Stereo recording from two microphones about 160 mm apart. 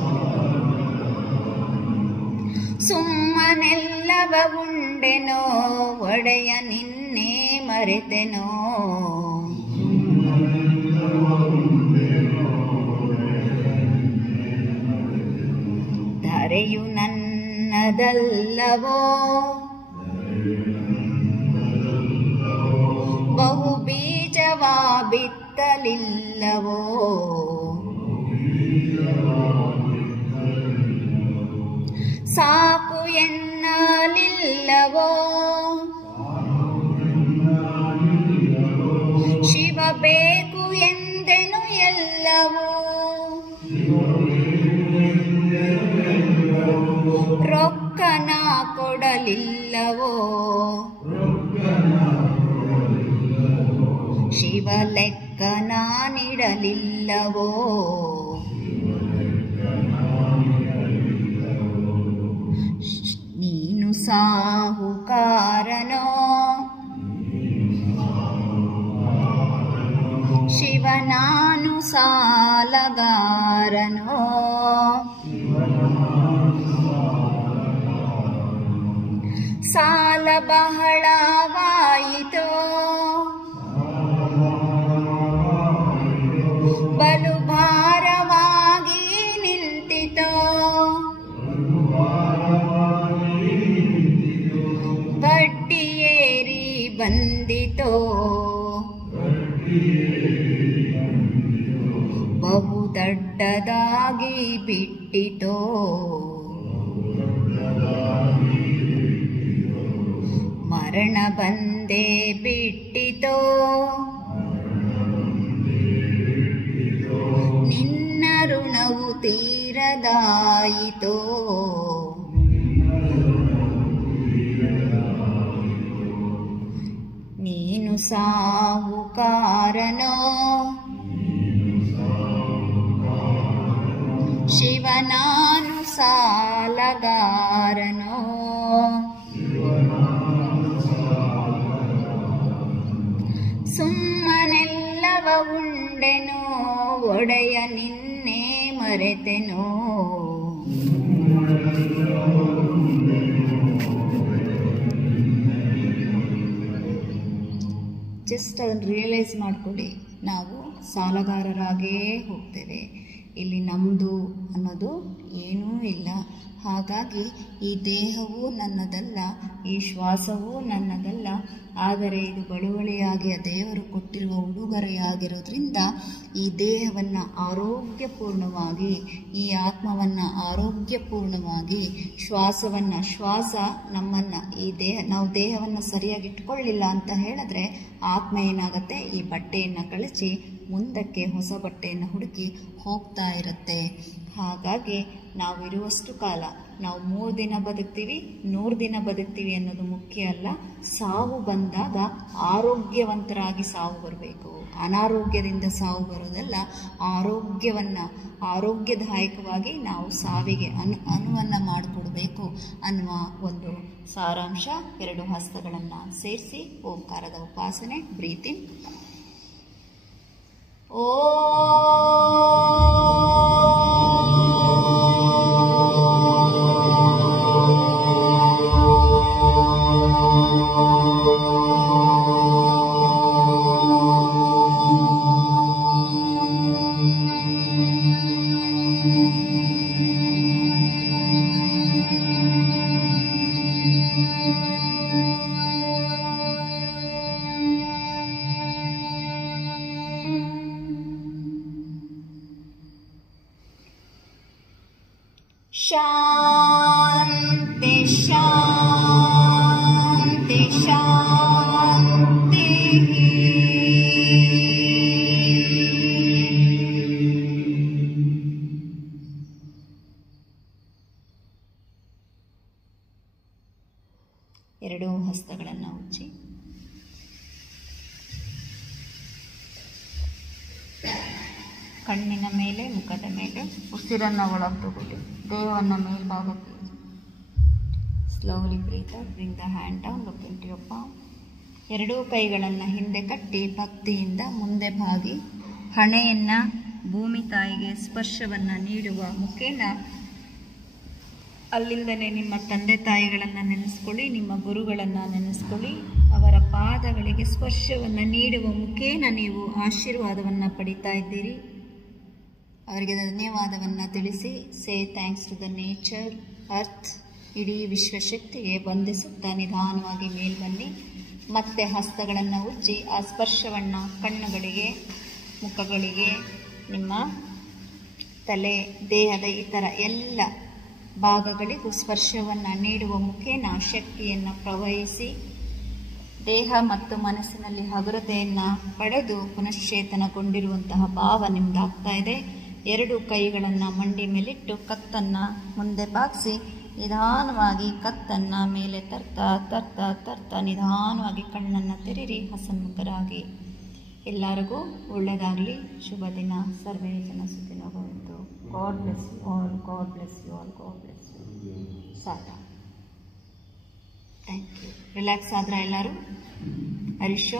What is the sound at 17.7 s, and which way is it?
Mantra, 10° left (ahead or behind).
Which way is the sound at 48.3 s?
10° left (ahead or behind).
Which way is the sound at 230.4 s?
50° left (ahead or behind).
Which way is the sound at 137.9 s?
15° left (ahead or behind).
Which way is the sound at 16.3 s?
10° left (ahead or behind).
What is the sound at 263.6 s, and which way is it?
Mantra, 50° left (ahead or behind).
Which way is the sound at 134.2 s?
20° left (ahead or behind).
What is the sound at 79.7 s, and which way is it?
Female singing, 10° left (ahead or behind).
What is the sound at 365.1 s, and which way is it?
A woman's voice, 10° left (ahead or behind).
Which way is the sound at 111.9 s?
10° left (ahead or behind).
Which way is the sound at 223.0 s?
15° left (ahead or behind).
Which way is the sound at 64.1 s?
15° left (ahead or behind).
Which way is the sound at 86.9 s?
10° left (ahead or behind).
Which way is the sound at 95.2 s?
10° left (ahead or behind).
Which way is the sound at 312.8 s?
20° left (ahead or behind).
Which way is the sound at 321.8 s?
15° left (ahead or behind).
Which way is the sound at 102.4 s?
10° left (ahead or behind).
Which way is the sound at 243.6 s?
35° right (ahead or behind).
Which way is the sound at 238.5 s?
35° right (ahead or behind).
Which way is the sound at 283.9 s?
25° left (ahead or behind).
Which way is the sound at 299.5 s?
Centre (ahead or behind).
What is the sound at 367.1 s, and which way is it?
A man's voice, 10° left (ahead or behind).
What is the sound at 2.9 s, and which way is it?
Mantra, 15° left (ahead or behind).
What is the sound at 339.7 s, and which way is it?
A woman's voice, 20° left (ahead or behind).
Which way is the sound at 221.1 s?
15° left (ahead or behind).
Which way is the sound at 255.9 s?
15° left (ahead or behind).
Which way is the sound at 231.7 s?
15° left (ahead or behind).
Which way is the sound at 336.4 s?
10° left (ahead or behind).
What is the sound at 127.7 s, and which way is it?
Music, 15° left (ahead or behind).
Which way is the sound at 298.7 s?
5° left (ahead or behind).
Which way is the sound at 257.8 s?
15° left (ahead or behind).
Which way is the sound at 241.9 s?
15° left (ahead or behind).